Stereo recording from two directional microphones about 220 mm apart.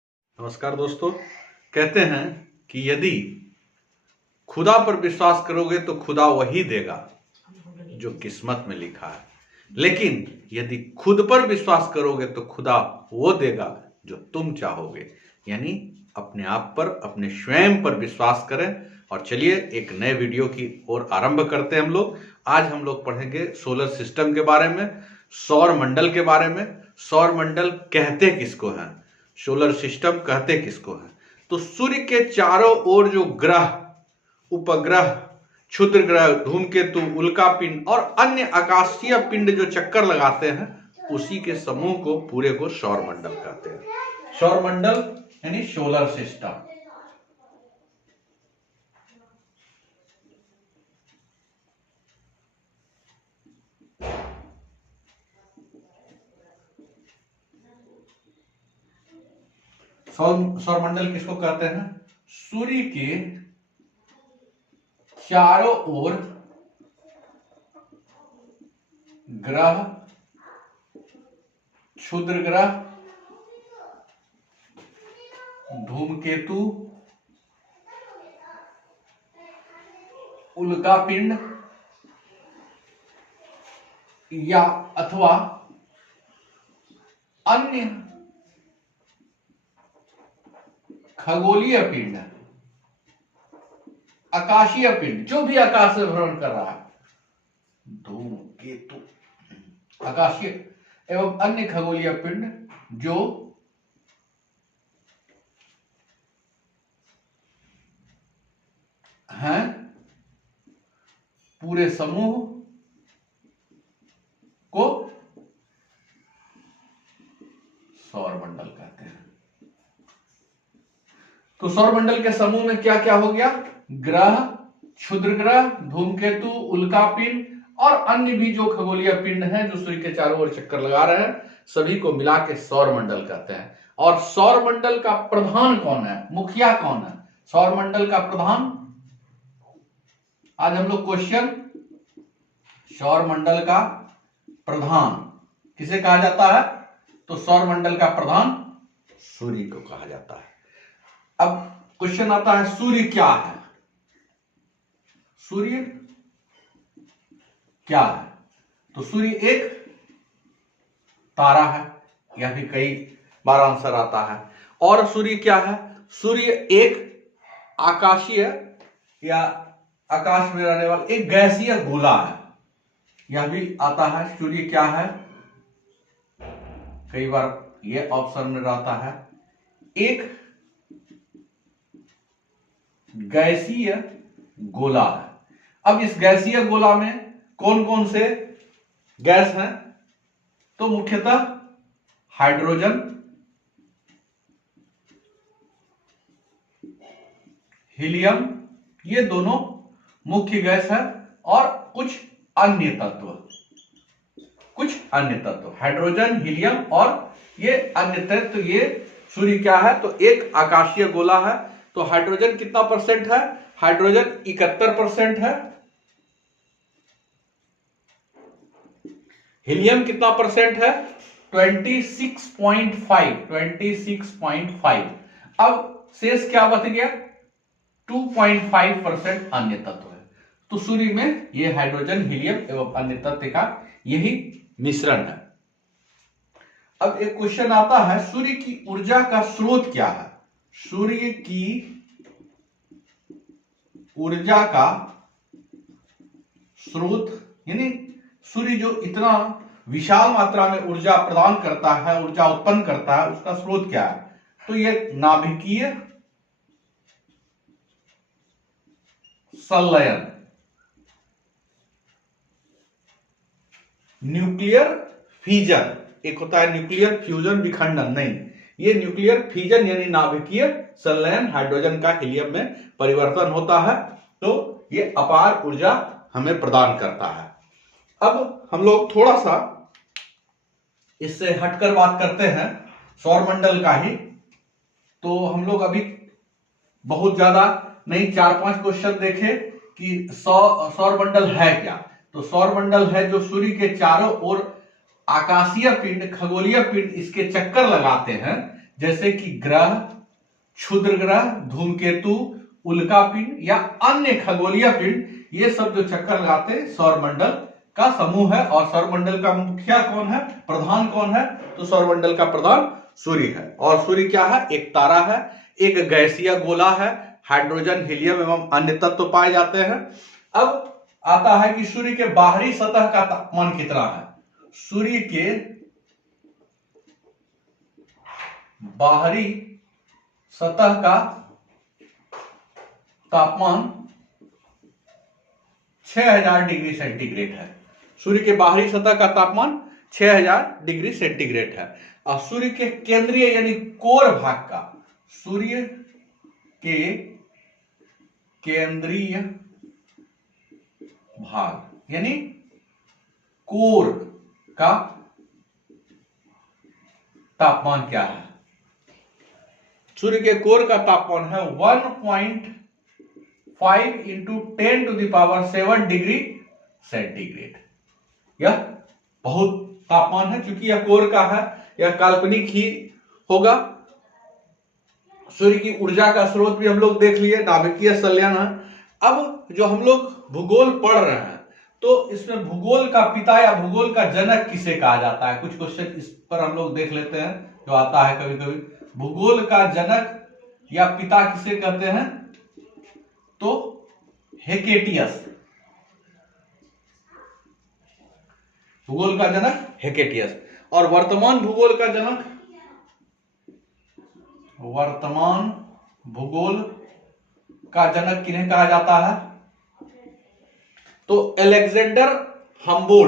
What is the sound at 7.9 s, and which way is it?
Speech, centre (ahead or behind).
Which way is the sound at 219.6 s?
30° right (ahead or behind).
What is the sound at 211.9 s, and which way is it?
Speech, 25° right (ahead or behind).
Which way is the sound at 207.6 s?
5° right (ahead or behind).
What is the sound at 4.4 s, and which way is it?
Speech, centre (ahead or behind).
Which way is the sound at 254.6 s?
10° right (ahead or behind).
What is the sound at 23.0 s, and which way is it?
A man's voice, centre (ahead or behind).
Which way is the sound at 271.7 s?
30° right (ahead or behind).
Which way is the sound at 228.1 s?
5° right (ahead or behind).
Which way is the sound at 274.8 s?
10° right (ahead or behind).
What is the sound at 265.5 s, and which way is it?
Speech, 35° right (ahead or behind).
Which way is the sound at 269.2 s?
25° right (ahead or behind).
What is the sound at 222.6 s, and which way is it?
A man's voice, 10° right (ahead or behind).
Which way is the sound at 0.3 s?
5° right (ahead or behind).